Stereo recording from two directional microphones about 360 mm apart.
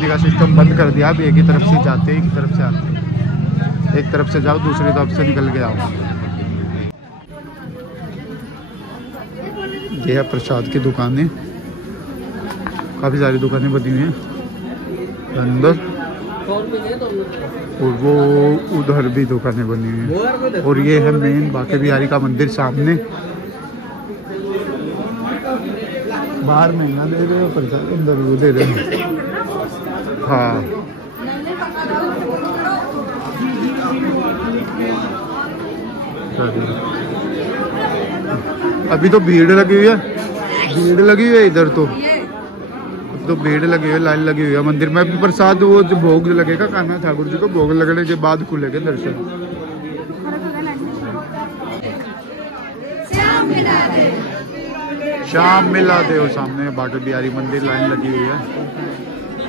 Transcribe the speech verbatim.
का सिस्टम बंद कर दिया। अब एक ही तरफ से जाते एक तरफ से आते, एक तरफ से जाओ दूसरी तरफ से निकल के आओ। ये है प्रसाद की दुकानें, काफ़ी सारी दुकानें बनी हुई हैं अंदर, और वो उधर भी दुकानें बनी हुई हैं। और ये है मेन बांके बिहारी का मंदिर सामने। बाहर महंगा दे रहे हो, प्रसाद अंदर वो दे रहे हैं। हाँ अभी तो भीड़ लगी हुई है, भीड़ लगी हुई है इधर तो तो भीड़ लगी हुई है, लाइन लगी हुई है मंदिर में। अभी प्रसाद वो जो भोग लगेगा कान्हा ठाकुर जी को, भोग लगने के बाद खुलेंगे दर्शन। शाम मिला दे और सामने बांके बिहारी मंदिर, लाइन लगी हुई है।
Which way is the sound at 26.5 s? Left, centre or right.
Right.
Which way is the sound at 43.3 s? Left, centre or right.
Centre.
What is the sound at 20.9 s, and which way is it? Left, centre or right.
Speech, centre.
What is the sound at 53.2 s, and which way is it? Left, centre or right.
Choir, right.